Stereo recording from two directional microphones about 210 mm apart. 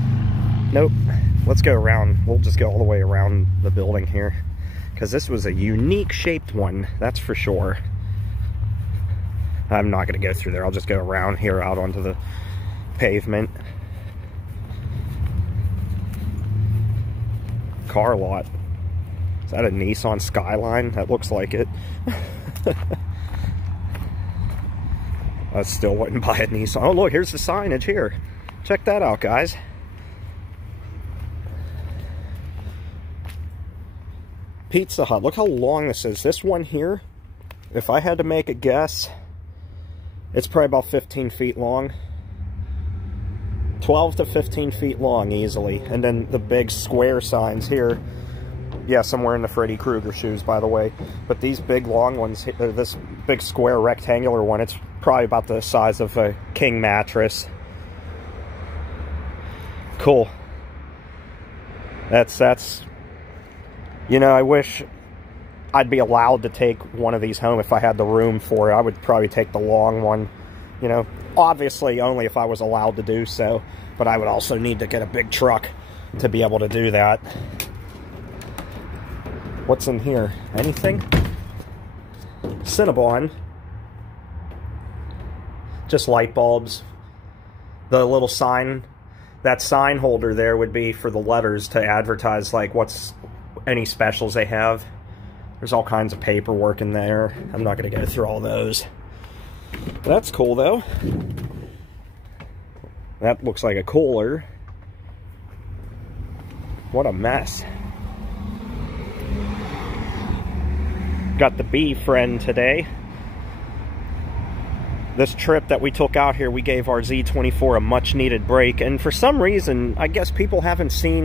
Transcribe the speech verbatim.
Nope. Let's go around. We'll just go all the way around the building here, because this was a unique shaped one, that's for sure. I'm not going to go through there. I'll just go around here out onto the pavement. Car lot. Is that a Nissan Skyline? That looks like it. I still wouldn't buy a Nissan. Oh, look, here's the signage here. Check that out, guys. Pizza Hut. Look how long this is. This one here, if I had to make a guess, it's probably about fifteen feet long. twelve to fifteen feet long easily. And then the big square signs here. Yes, I'm wearing the Freddy Krueger shoes, by the way. But these big long ones, this big square rectangular one, it's probably about the size of a king mattress. Cool. That's, that's, you know, I wish I'd be allowed to take one of these home if I had the room for it. I would probably take the long one, you know, obviously only if I was allowed to do so. But I would also need to get a big truck to be able to do that. What's in here? Anything? Cinnabon. Just light bulbs. The little sign, that sign holder there would be for the letters to advertise, like, what's any specials they have. There's all kinds of paperwork in there. I'm not going to go through all those. That's cool, though. That looks like a cooler. What a mess. Got the bee friend today. This trip that we took out here, we gave our Z twenty-four a much needed break, and for some reason, I guess people haven't seen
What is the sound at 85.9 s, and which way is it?
Speech, 20° left (ahead or behind).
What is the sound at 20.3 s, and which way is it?
Speech, 10° left (ahead or behind).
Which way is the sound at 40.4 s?
20° left (ahead or behind).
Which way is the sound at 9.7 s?
5° left (ahead or behind).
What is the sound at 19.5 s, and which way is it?
Speech, 10° left (ahead or behind).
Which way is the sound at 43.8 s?
25° left (ahead or behind).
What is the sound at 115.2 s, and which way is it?
Speech, 10° left (ahead or behind).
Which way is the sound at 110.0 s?
15° left (ahead or behind).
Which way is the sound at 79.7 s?
20° left (ahead or behind).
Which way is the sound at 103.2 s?
15° left (ahead or behind).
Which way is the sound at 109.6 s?
Centre (ahead or behind).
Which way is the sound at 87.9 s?
20° left (ahead or behind).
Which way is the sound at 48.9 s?
15° left (ahead or behind).